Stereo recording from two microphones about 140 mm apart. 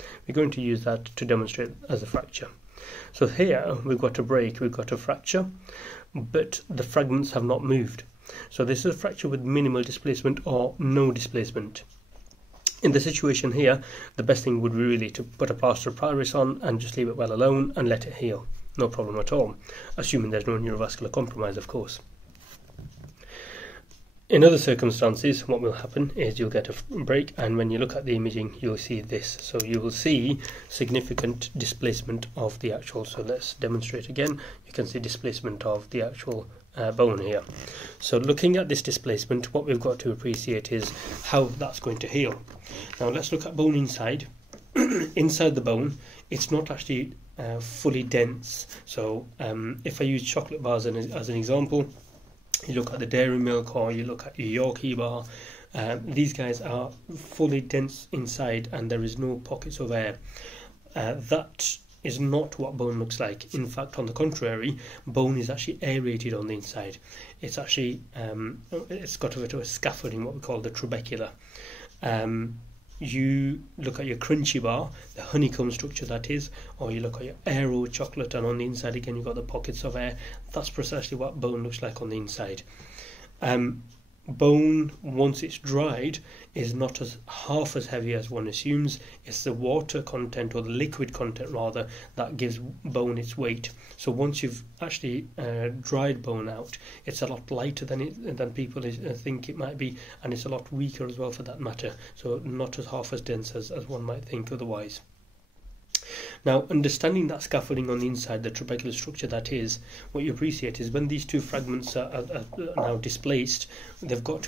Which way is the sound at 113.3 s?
50° right (ahead or behind).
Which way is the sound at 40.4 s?
60° right (ahead or behind).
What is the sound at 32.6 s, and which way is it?
Speech, centre (ahead or behind).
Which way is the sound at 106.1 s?
5° left (ahead or behind).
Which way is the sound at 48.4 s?
50° right (ahead or behind).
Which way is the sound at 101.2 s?
45° right (ahead or behind).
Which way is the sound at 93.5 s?
45° right (ahead or behind).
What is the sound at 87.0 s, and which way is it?
Speech, 45° right (ahead or behind).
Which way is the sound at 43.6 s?
5° left (ahead or behind).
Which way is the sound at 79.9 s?
5° left (ahead or behind).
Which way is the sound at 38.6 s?
55° right (ahead or behind).